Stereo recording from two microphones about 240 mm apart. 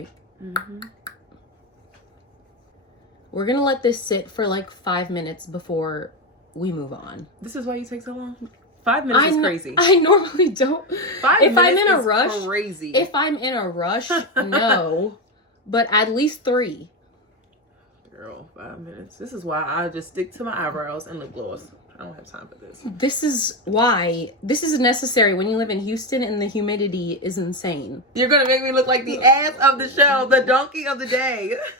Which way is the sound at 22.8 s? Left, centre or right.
Centre.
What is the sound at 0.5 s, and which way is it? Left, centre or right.
Finger snapping, centre.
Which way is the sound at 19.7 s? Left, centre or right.
Centre.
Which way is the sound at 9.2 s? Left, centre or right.
Centre.